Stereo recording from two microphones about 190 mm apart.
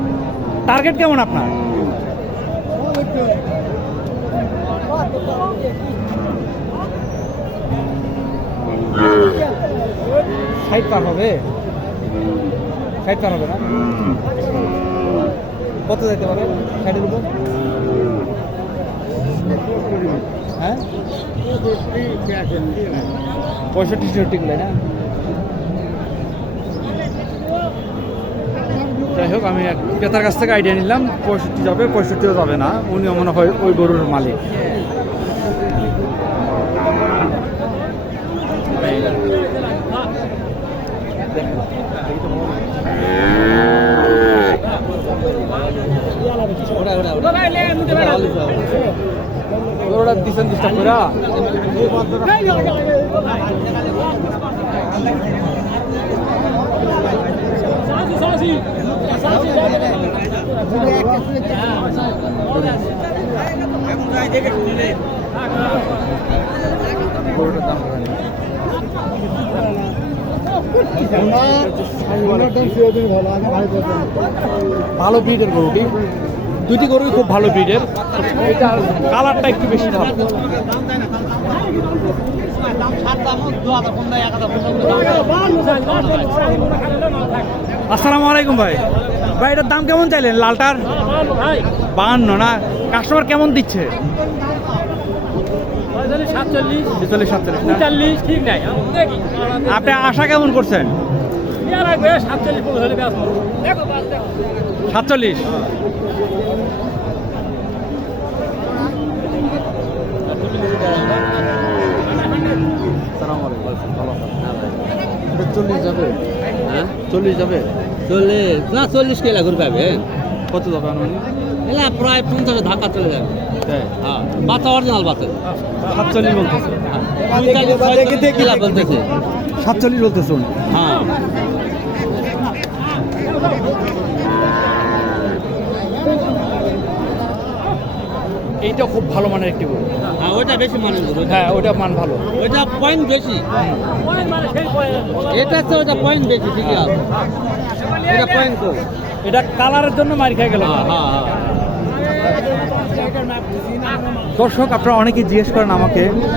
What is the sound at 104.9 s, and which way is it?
Speech, 5° left (ahead or behind).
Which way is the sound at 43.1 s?
65° left (ahead or behind).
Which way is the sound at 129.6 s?
15° left (ahead or behind).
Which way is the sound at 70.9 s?
60° left (ahead or behind).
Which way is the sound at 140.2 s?
40° right (ahead or behind).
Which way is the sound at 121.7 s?
35° right (ahead or behind).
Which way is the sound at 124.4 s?
30° right (ahead or behind).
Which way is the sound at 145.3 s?
25° right (ahead or behind).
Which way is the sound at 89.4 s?
15° left (ahead or behind).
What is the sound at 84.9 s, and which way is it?
A man's voice, 15° left (ahead or behind).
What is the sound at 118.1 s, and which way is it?
Speech, 25° right (ahead or behind).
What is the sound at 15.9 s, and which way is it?
A man's voice, 15° left (ahead or behind).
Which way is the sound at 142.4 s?
40° right (ahead or behind).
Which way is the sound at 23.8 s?
10° left (ahead or behind).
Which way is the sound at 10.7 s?
15° left (ahead or behind).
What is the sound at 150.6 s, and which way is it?
Speech, 25° right (ahead or behind).